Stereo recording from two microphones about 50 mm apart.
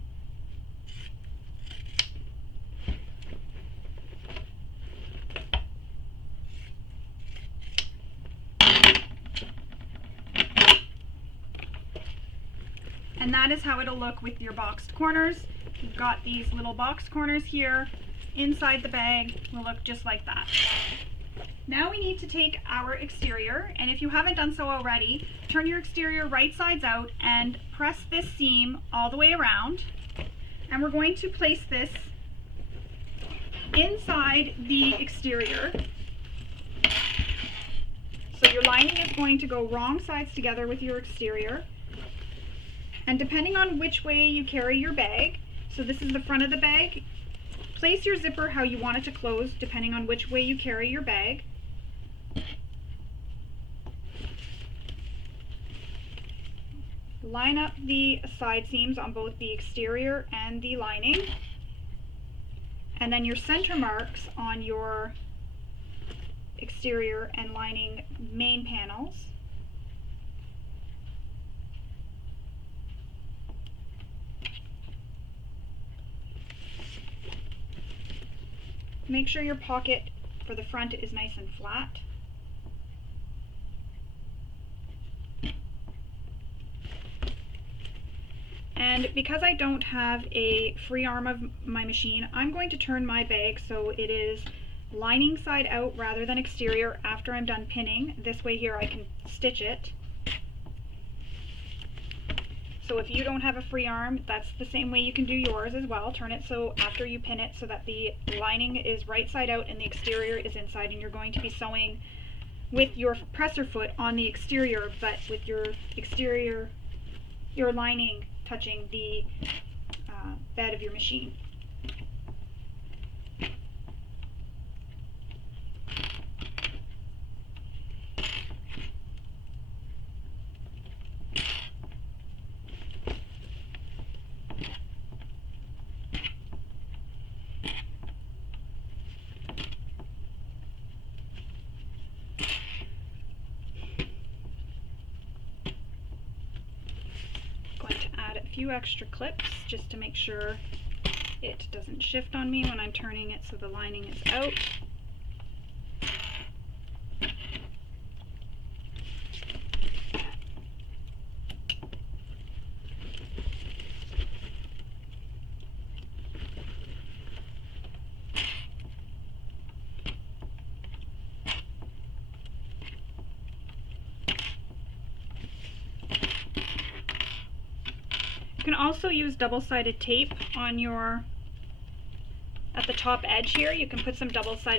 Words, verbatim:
And that is how it'll look with your boxed corners. You've got these little box corners here. Inside the bag will look just like that. Now we need to take our exterior, and if you haven't done so already, turn your exterior right sides out and press this seam all the way around. And we're going to place this inside the exterior. So your lining is going to go wrong sides together with your exterior. And depending on which way you carry your bag, so this is the front of the bag, place your zipper how you want it to close depending on which way you carry your bag. Line up the side seams on both the exterior and the lining. And then your center marks on your exterior and lining main panels. Make sure your pocket for the front is nice and flat. And because I don't have a free arm of my machine, I'm going to turn my bag so it is lining side out rather than exterior after I'm done pinning. This way here I can stitch it. So if you don't have a free arm, that's the same way you can do yours as well. Turn it so after you pin it so that the lining is right side out and the exterior is inside, and you're going to be sewing with your presser foot on the exterior, but with your exterior, your lining touching the uh, bed of your machine. Few extra clips just to make sure it doesn't shift on me when I'm turning it so the lining is out. You can also use double-sided tape on your, at the top edge here, you can put some double-sided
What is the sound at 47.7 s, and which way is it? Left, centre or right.
Speech, right.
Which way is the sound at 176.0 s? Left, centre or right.
Left.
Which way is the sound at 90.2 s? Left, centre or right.
Right.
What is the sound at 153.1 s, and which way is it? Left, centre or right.
A woman's voice, right.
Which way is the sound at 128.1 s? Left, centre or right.
Centre.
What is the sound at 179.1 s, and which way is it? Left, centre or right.
Speech, right.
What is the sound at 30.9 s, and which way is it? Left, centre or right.
A woman's voice, right.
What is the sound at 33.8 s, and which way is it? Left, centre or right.
A woman's voice, right.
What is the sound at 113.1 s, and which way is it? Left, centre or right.
A woman's voice, right.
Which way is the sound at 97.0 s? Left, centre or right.
Right.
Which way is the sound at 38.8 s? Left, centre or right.
Left.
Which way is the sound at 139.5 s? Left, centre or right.
Left.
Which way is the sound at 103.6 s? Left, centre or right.
Right.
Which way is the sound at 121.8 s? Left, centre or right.
Centre.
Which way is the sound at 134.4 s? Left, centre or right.
Left.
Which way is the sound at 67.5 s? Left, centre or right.
Right.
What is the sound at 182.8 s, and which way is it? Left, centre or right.
Speech, centre.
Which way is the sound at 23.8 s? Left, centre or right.
Right.